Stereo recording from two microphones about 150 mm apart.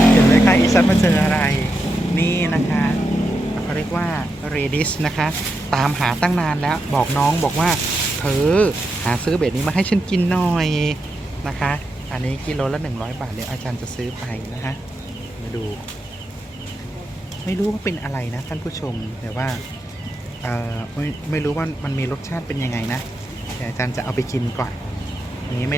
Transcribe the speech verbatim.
เห็นเลยค่ะอีซันมาเจออะไรนี่นะคะเขาเรียกว่าเรดิสนะคะตามหาตั้งนานแล้วบอกน้องบอกว่าเธอหาซื้อเบ็ดนี้มาให้ฉันกินหน่อยนะคะอันนี้กิโลละหนึ่งร้อยบาทเดี๋ยวอาจารย์จะซื้อไปนะฮะมาดูไม่รู้ว่าเป็นอะไรนะท่านผู้ชมแต่ว่าเอ่อไม่ไม่รู้ว่ามันมีรสชาติเป็นยังไงนะแต่อาจารย์จะเอาไปกินก่อนนี้ไม่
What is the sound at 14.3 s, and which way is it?
Speech, 15° left (ahead or behind).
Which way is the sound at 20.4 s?
15° left (ahead or behind).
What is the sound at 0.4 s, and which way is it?
Speech, 15° left (ahead or behind).